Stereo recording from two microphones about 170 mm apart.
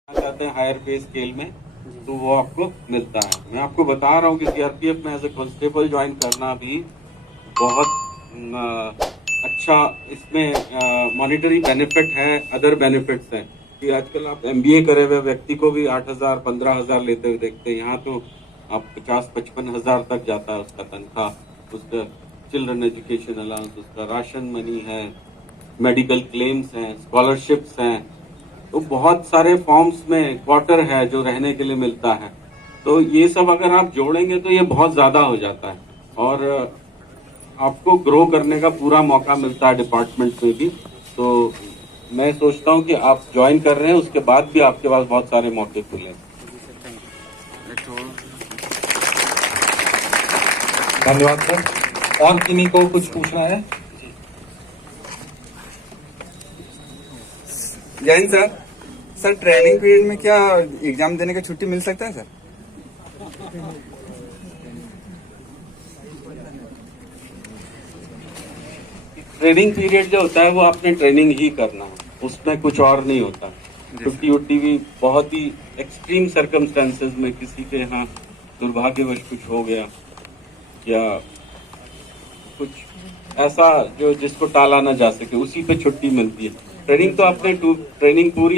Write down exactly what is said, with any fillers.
चाहते हैं हायर पे स्केल में तो वो आपको मिलता है। मैं आपको बता रहा हूँ कि सीआरपीएफ में एज ए कांस्टेबल ज्वाइन करना भी बहुत अच्छा, इसमें मॉनिटरी बेनिफिट है, अदर बेनिफिट्स हैं कि आजकल आप एमबीए करे हुए व्यक्ति को भी आठ हजार पंद्रह हजार लेते हुए देखते हैं, यहाँ तो आप पचास पचपन हजार तक जाता है उसका तनख्वाह, उसका चिल्ड्रन एजुकेशन अलाउंस, उसका राशन मनी है, मेडिकल क्लेम्स हैं, स्कॉलरशिप्स हैं, तो बहुत सारे फॉर्म्स में क्वार्टर है जो रहने के लिए मिलता है। तो ये सब अगर आप जोड़ेंगे तो ये बहुत ज़्यादा हो जाता है और आपको ग्रो करने का पूरा मौका मिलता है डिपार्टमेंट में भी। तो मैं सोचता हूँ कि आप ज्वाइन कर रहे हैं उसके बाद भी आपके पास बहुत सारे मौके खुले। धन्यवाद सर। और किन्हीं को कुछ पूछना है? जय Hind sir. Sir training period में क्या एग्जाम देने का छुट्टी मिल सकता है सर? ट्रेनिंग पीरियड जो होता है वो आपने ट्रेनिंग ही करना है, उसमें कुछ और नहीं होता। छुट्टी उट्टी भी बहुत ही एक्सट्रीम सर्कमस्टेंसेस में किसी के यहाँ दुर्भाग्यवश कुछ हो गया या कुछ ऐसा जो जिसको टाला ना जा सके, उसी पे छुट्टी मिलती है। ट्रेनिंग तो आपने ट्रेनिंग पूरी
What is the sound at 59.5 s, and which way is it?
Speech, 65° left (ahead or behind).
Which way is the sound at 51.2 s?
30° left (ahead or behind).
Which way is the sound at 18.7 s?
45° left (ahead or behind).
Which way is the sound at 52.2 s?
55° left (ahead or behind).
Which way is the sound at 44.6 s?
30° left (ahead or behind).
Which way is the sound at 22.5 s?
30° left (ahead or behind).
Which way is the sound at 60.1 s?
15° left (ahead or behind).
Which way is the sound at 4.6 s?
40° left (ahead or behind).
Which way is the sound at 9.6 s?
45° left (ahead or behind).